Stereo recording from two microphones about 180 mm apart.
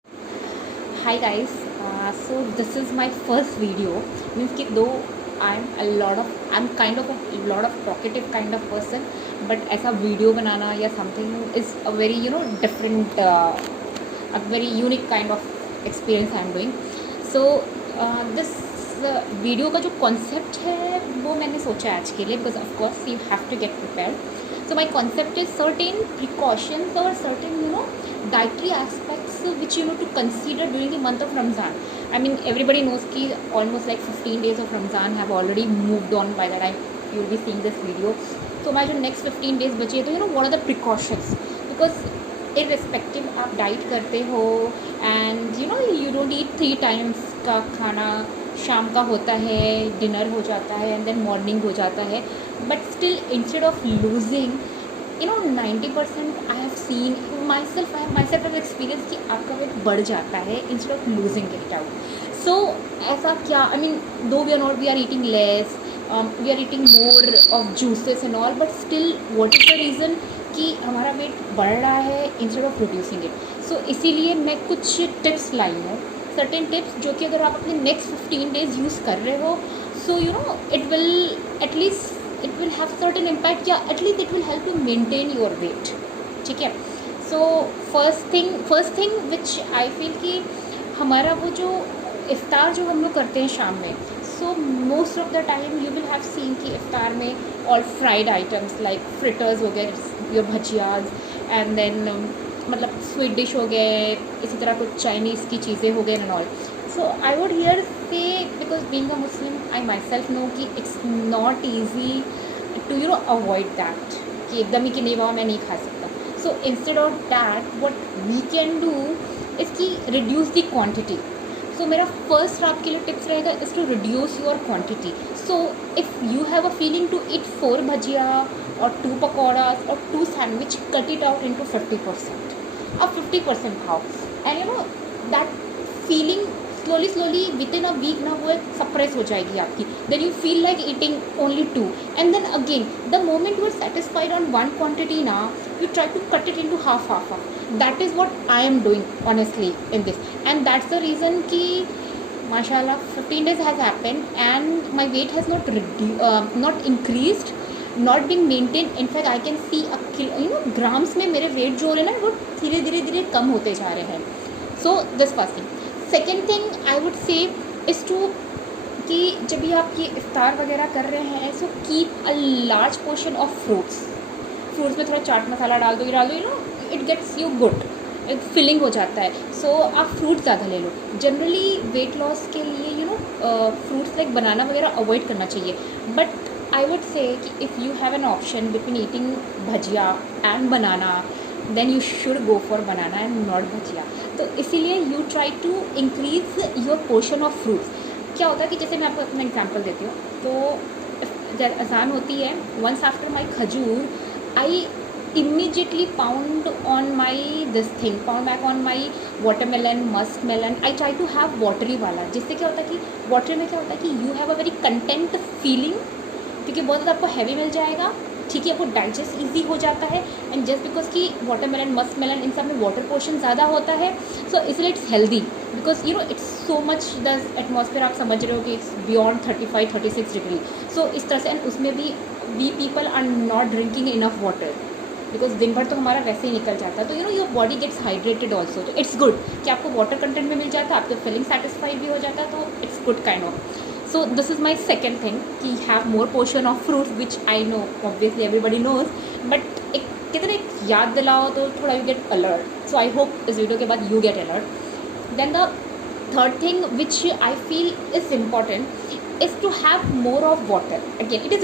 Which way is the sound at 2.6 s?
20° left (ahead or behind).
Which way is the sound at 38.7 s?
20° left (ahead or behind).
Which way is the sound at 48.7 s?
25° left (ahead or behind).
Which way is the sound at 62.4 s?
25° left (ahead or behind).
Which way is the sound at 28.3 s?
20° left (ahead or behind).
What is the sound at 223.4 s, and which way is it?
A woman's voice, 25° left (ahead or behind).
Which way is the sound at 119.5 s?
25° left (ahead or behind).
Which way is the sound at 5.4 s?
20° left (ahead or behind).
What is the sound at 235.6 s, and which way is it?
A woman's voice, 20° left (ahead or behind).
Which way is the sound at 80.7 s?
20° left (ahead or behind).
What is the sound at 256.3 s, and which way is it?
A woman's voice, 25° left (ahead or behind).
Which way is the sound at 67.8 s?
25° left (ahead or behind).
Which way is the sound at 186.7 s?
25° left (ahead or behind).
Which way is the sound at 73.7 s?
25° left (ahead or behind).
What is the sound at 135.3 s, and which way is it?
A woman's voice, 20° left (ahead or behind).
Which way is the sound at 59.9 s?
25° left (ahead or behind).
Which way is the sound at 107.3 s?
20° left (ahead or behind).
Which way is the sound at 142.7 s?
20° left (ahead or behind).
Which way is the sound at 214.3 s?
25° left (ahead or behind).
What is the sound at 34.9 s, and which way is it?
A woman's voice, 25° left (ahead or behind).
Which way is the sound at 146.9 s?
25° left (ahead or behind).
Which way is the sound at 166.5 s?
25° left (ahead or behind).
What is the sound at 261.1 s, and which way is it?
A woman's voice, 20° left (ahead or behind).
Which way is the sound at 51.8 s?
25° left (ahead or behind).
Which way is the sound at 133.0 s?
25° left (ahead or behind).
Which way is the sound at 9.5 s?
25° left (ahead or behind).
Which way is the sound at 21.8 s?
25° left (ahead or behind).